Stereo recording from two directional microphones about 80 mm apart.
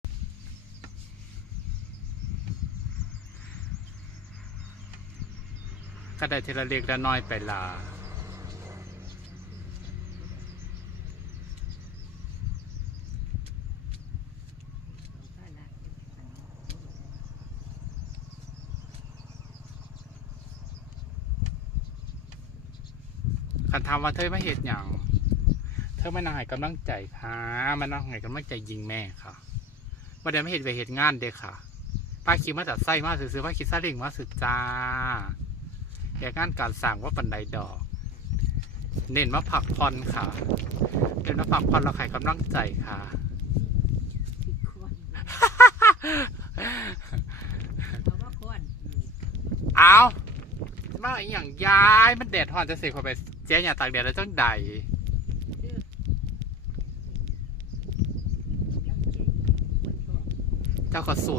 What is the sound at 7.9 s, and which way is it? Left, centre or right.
Vehicle, right.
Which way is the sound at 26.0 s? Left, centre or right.
Left.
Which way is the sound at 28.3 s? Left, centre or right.
Left.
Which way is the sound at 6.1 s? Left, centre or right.
Left.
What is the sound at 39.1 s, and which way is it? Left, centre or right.
Speech, left.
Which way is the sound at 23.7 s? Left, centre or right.
Left.